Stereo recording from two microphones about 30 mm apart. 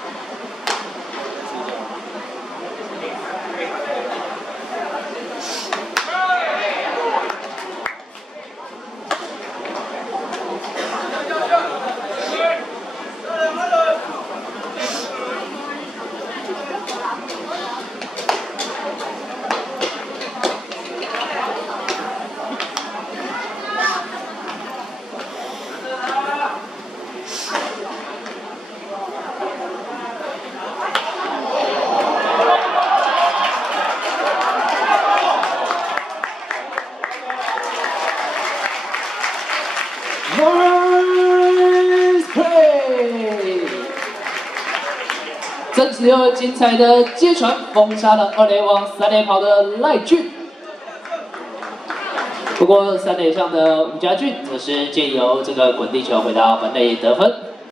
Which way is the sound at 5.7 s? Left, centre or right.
Centre.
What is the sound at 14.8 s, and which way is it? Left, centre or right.
Chatter, centre.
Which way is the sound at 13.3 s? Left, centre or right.
Centre.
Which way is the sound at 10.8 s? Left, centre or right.
Centre.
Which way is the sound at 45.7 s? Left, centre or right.
Centre.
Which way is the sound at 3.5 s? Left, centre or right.
Centre.